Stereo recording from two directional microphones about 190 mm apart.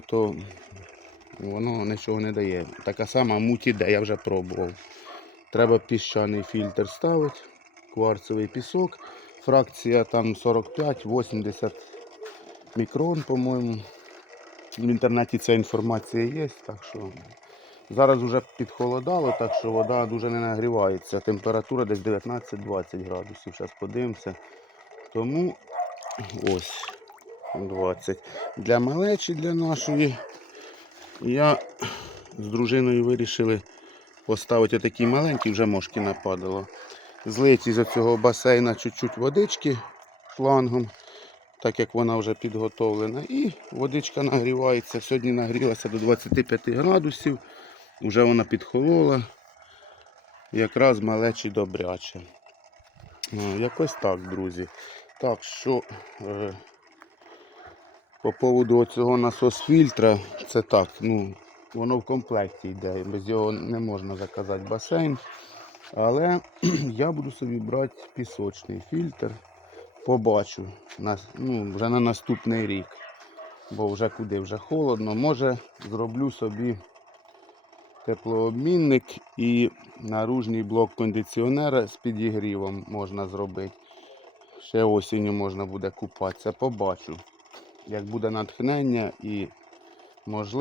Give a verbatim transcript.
то воно нічого не дає. Така сама муть іде, я вже пробував. Треба піщаний фільтр ставити, кварцевий пісок. Фракція там сорок п'ять вісімдесят мікрон, по-моєму. В інтернеті ця інформація є, так що зараз вже підхолодало, так що вода дуже не нагрівається. Температура десь дев'ятнадцять-двадцять градусів. Зараз подивимося. Тому ось двадцять. Для малечі, для нашої, я з дружиною вирішили поставити отакі маленькі, вже мошки нападало. Злити з цього басейна чуть-чуть водички шлангом, так як вона вже підготовлена. І водичка нагрівається. Сьогодні нагрілася до двадцяти п'яти градусів. Вже вона підхолола. Якраз малечі добряче. Якось так, друзі. Так що е, по поводу цього насос-фільтра, це так, ну, воно в комплекті йде. Без його не можна заказати басейн. Але я буду собі брати пісочний фільтр. Побачу на, ну, вже на наступний рік. Бо вже куди, вже холодно. Може зроблю собі теплообмінник і наружний блок кондиціонера з підігрівом можна зробити. Ще осінню можна буде купатися. Побачу, як буде натхнення і можливо.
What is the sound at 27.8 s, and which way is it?
Speech, 20° left (ahead or behind).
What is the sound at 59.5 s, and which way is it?
Speech, 55° left (ahead or behind).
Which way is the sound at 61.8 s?
40° left (ahead or behind).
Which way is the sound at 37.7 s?
20° left (ahead or behind).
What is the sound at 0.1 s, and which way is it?
Speech, 30° left (ahead or behind).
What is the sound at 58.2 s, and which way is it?
Speech, 25° left (ahead or behind).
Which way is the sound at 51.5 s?
30° left (ahead or behind).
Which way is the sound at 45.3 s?
45° left (ahead or behind).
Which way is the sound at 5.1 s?
65° left (ahead or behind).